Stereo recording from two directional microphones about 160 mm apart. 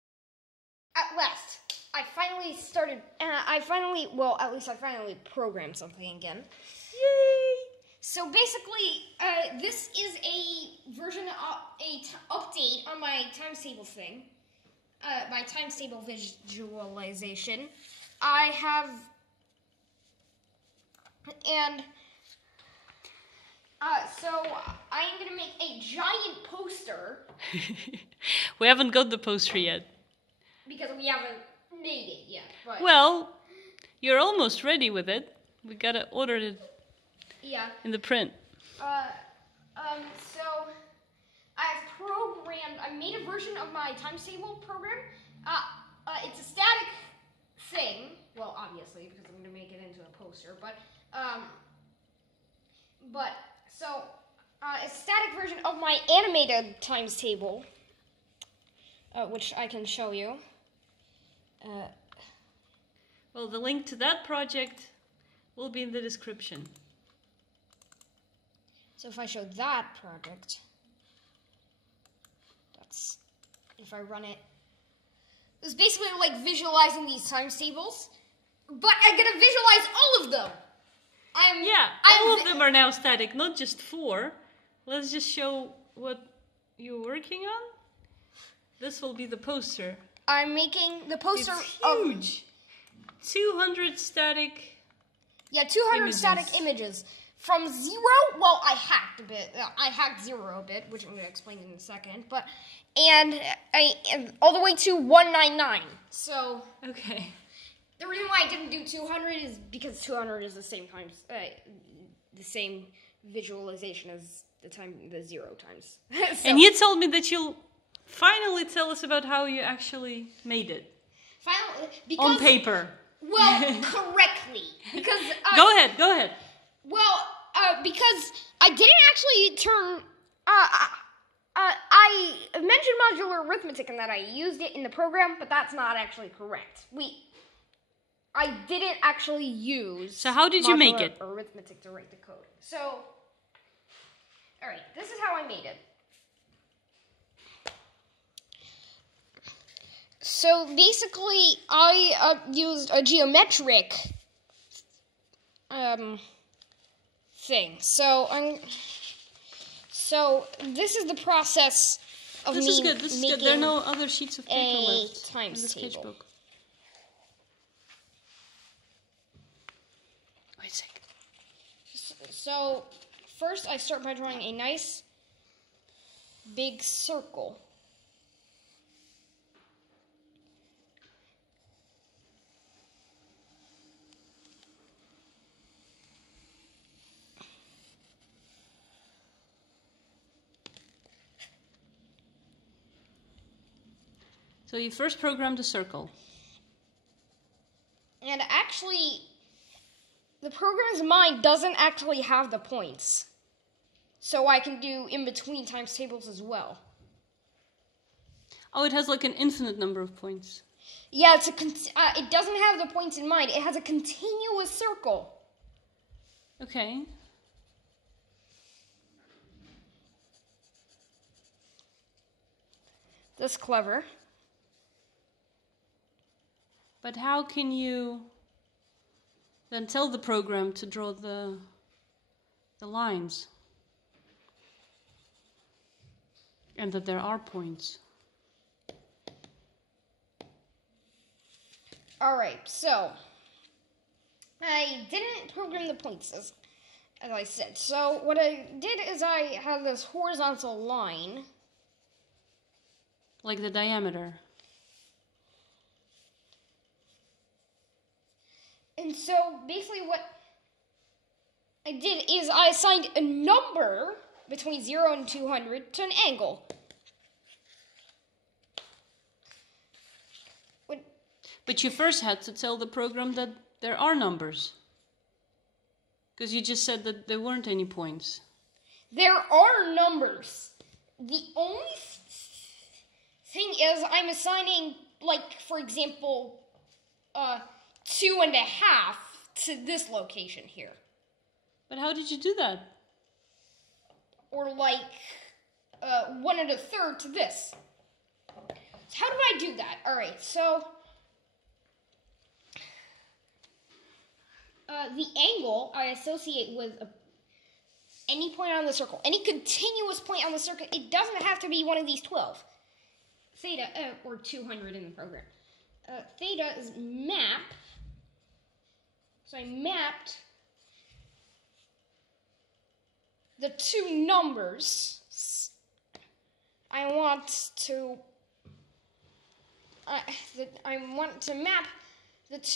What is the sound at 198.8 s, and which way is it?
A woman's voice, 40° right (ahead or behind).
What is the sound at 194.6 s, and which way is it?
Speech, 25° left (ahead or behind).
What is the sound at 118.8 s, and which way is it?
A woman's voice, 10° left (ahead or behind).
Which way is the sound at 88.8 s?
10° left (ahead or behind).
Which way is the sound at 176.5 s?
45° right (ahead or behind).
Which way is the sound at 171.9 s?
45° right (ahead or behind).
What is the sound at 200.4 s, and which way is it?
A woman's voice, 45° right (ahead or behind).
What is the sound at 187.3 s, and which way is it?
Wheeze, 45° right (ahead or behind).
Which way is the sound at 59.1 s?
40° right (ahead or behind).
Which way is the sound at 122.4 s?
20° left (ahead or behind).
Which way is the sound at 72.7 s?
35° right (ahead or behind).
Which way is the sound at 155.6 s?
30° right (ahead or behind).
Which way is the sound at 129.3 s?
45° right (ahead or behind).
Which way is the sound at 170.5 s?
25° left (ahead or behind).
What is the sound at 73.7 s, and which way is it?
A woman's voice, 30° right (ahead or behind).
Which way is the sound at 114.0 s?
30° right (ahead or behind).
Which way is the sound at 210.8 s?
45° right (ahead or behind).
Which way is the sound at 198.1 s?
40° right (ahead or behind).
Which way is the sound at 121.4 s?
45° right (ahead or behind).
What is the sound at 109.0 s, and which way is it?
A woman's voice, 45° right (ahead or behind).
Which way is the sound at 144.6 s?
5° right (ahead or behind).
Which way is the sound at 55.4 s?
40° right (ahead or behind).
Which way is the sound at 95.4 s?
20° right (ahead or behind).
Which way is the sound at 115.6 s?
25° right (ahead or behind).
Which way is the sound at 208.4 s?
25° left (ahead or behind).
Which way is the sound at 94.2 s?
15° left (ahead or behind).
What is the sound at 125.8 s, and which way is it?
A woman's voice, 20° left (ahead or behind).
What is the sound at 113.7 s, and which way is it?
A woman's voice, 50° right (ahead or behind).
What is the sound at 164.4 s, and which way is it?
Speech, 45° right (ahead or behind).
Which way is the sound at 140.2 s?
5° right (ahead or behind).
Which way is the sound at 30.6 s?
15° right (ahead or behind).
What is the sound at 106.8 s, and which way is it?
A woman's voice, 15° left (ahead or behind).